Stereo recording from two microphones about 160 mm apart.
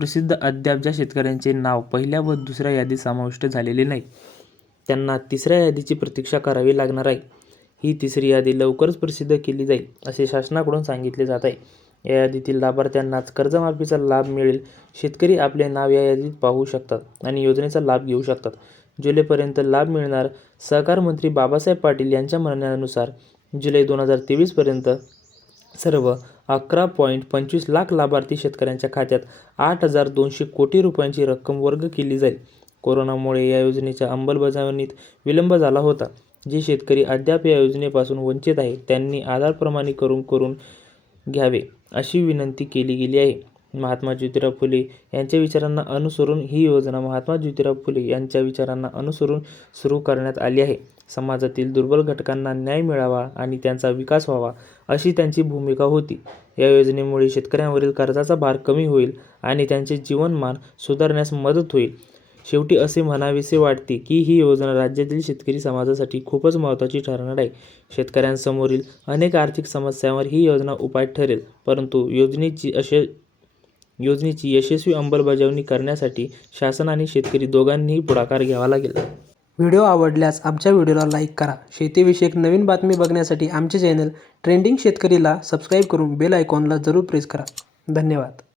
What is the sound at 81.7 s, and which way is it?
Speech, 30° right (ahead or behind).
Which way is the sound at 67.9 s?
10° left (ahead or behind).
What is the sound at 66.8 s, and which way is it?
Speech, 45° right (ahead or behind).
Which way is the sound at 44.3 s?
10° left (ahead or behind).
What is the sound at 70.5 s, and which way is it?
Speech, 40° right (ahead or behind).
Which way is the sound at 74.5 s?
45° right (ahead or behind).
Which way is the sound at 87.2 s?
5° right (ahead or behind).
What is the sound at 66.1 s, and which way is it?
Speech, 10° left (ahead or behind).